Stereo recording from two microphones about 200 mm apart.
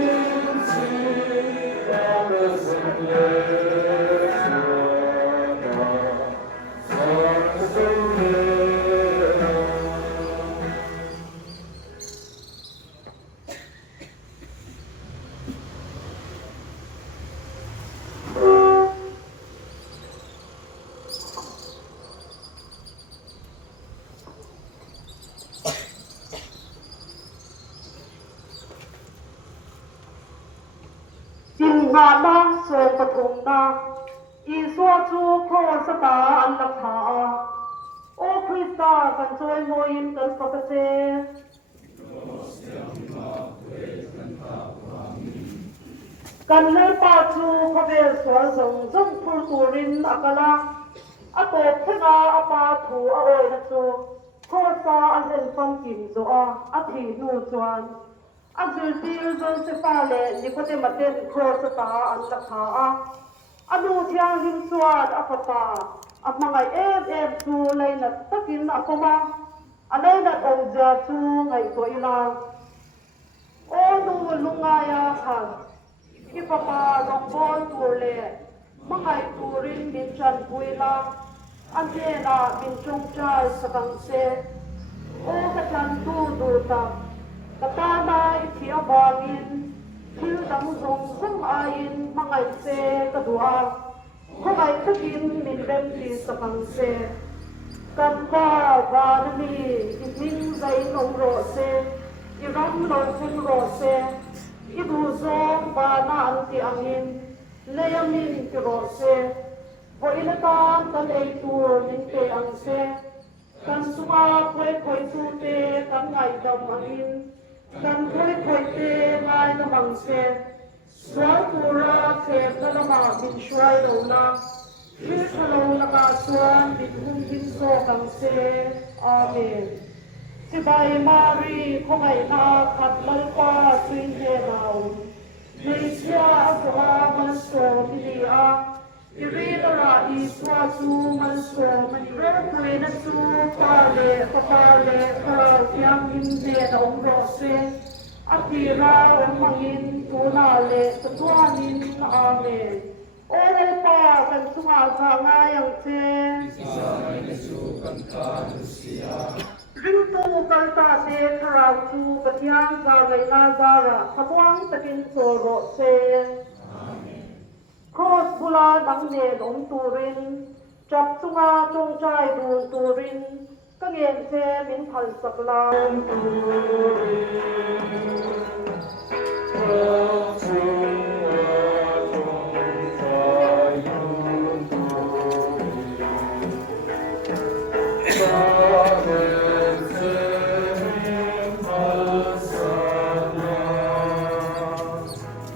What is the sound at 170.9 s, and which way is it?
A woman's voice, 10° right (ahead or behind).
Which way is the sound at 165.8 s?
40° right (ahead or behind).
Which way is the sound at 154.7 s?
45° right (ahead or behind).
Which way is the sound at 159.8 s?
65° right (ahead or behind).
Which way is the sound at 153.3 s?
45° right (ahead or behind).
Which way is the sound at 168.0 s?
15° right (ahead or behind).